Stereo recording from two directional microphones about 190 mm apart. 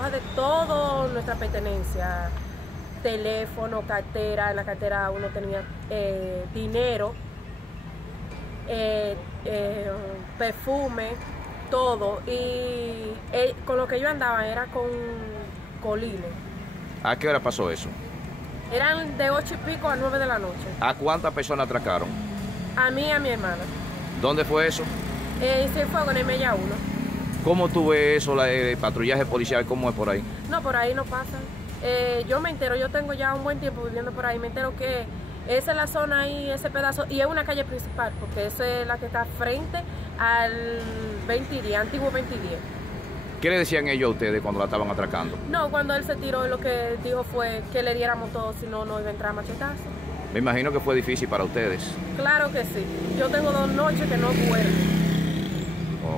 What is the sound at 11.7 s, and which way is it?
Speech, 10° right (ahead or behind).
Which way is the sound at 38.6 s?
10° right (ahead or behind).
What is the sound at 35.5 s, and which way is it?
Speech, 10° right (ahead or behind).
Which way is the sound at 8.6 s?
30° right (ahead or behind).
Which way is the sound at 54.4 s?
50° right (ahead or behind).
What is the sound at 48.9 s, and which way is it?
Speech, 10° right (ahead or behind).